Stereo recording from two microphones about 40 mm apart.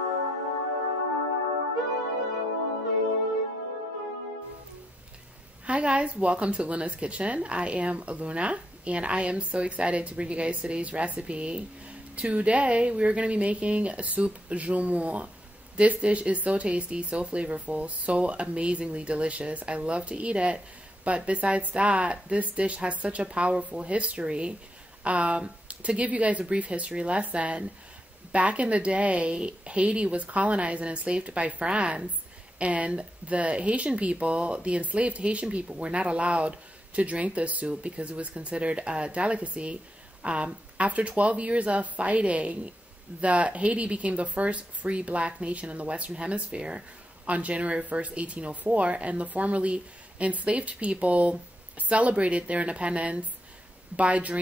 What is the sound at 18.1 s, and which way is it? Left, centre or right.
A woman's voice, right.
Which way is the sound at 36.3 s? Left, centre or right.
Right.